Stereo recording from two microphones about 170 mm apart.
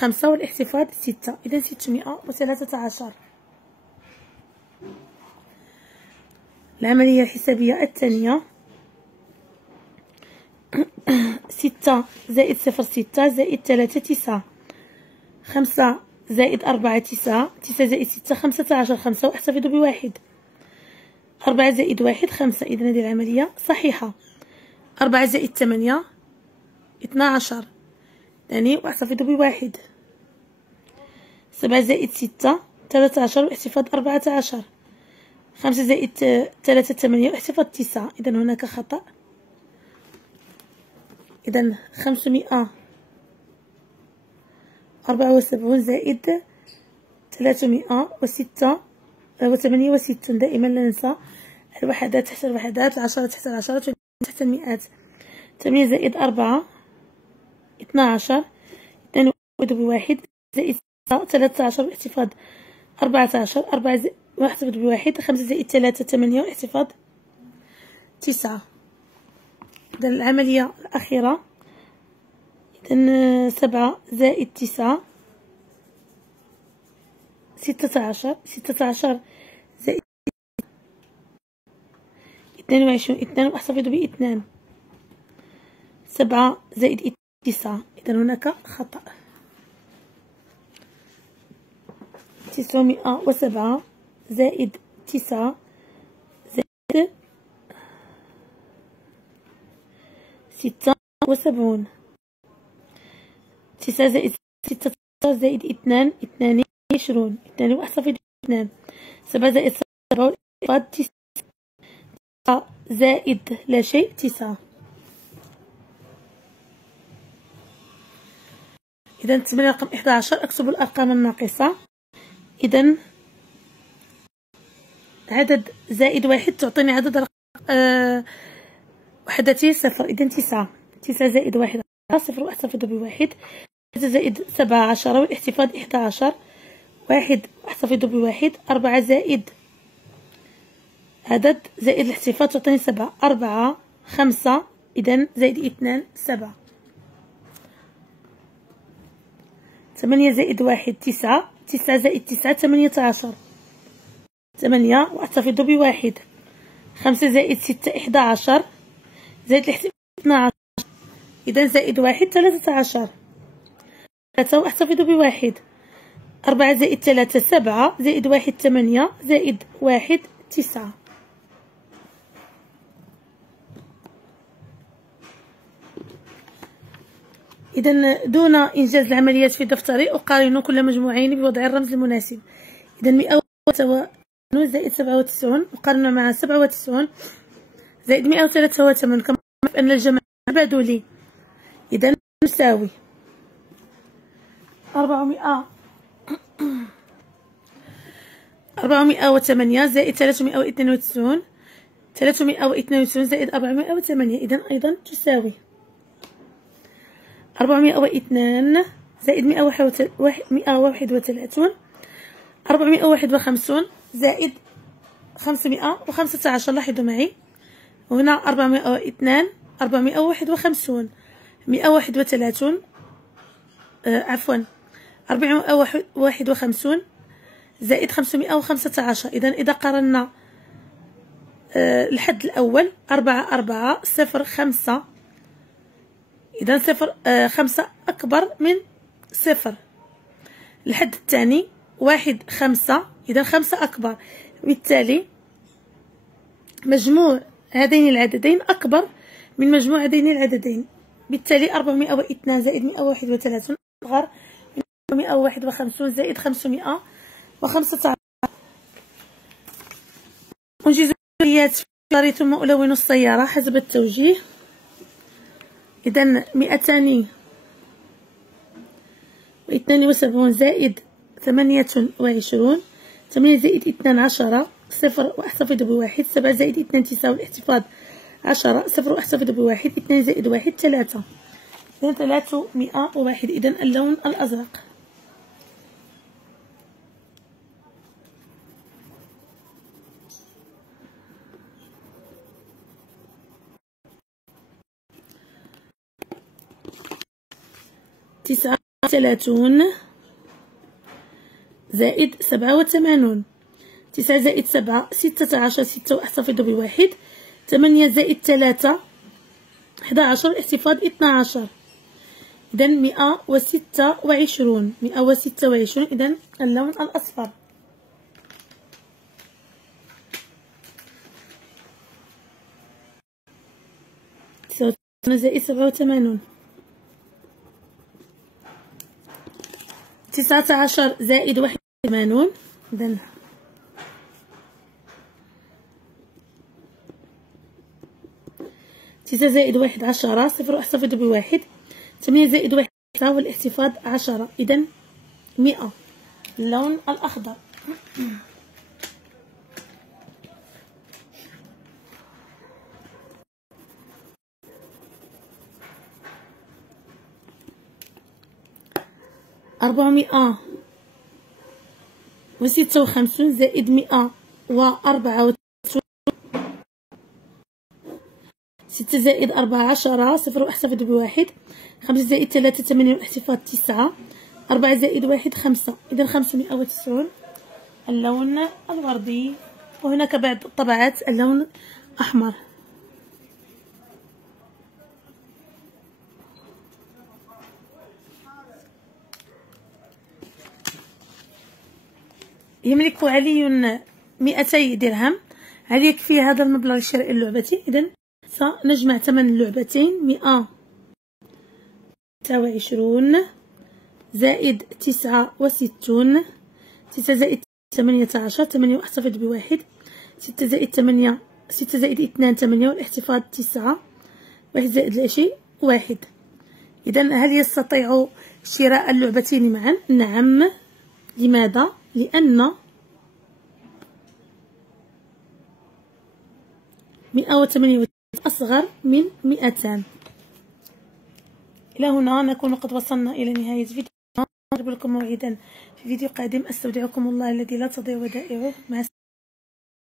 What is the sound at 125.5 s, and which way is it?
A woman's voice, centre (ahead or behind).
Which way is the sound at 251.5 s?
Centre (ahead or behind).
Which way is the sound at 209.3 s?
10° right (ahead or behind).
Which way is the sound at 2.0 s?
10° left (ahead or behind).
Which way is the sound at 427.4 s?
30° right (ahead or behind).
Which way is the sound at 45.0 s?
20° right (ahead or behind).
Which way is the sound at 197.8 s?
Centre (ahead or behind).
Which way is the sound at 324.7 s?
30° right (ahead or behind).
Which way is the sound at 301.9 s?
25° right (ahead or behind).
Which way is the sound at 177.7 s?
20° right (ahead or behind).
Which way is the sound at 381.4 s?
35° right (ahead or behind).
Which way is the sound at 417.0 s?
20° right (ahead or behind).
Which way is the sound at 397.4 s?
30° right (ahead or behind).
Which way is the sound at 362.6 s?
30° right (ahead or behind).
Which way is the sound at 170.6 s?
15° right (ahead or behind).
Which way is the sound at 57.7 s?
10° right (ahead or behind).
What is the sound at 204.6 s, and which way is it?
Speech, 30° right (ahead or behind).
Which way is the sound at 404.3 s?
25° right (ahead or behind).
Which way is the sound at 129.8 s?
15° right (ahead or behind).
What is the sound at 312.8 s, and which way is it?
Speech, 30° right (ahead or behind).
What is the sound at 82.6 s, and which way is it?
Speech, 5° right (ahead or behind).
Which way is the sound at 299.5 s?
35° right (ahead or behind).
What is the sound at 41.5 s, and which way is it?
Speech, 20° right (ahead or behind).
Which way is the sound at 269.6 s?
25° right (ahead or behind).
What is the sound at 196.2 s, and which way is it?
Throat clearing, centre (ahead or behind).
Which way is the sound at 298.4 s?
30° right (ahead or behind).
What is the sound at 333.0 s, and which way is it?
Speech, 15° right (ahead or behind).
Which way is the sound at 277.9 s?
15° right (ahead or behind).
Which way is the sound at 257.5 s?
20° right (ahead or behind).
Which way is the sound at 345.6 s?
25° right (ahead or behind).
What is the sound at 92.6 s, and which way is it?
A woman's voice, 15° right (ahead or behind).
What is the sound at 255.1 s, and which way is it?
Speech, 15° left (ahead or behind).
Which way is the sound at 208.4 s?
25° right (ahead or behind).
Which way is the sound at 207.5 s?
10° right (ahead or behind).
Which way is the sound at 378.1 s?
35° right (ahead or behind).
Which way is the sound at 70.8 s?
15° right (ahead or behind).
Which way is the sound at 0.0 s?
Centre (ahead or behind).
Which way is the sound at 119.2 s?
10° left (ahead or behind).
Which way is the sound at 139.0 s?
Centre (ahead or behind).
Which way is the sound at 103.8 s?
5° right (ahead or behind).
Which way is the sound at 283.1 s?
40° right (ahead or behind).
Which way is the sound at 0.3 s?
10° right (ahead or behind).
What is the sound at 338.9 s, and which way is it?
A woman's voice, 25° right (ahead or behind).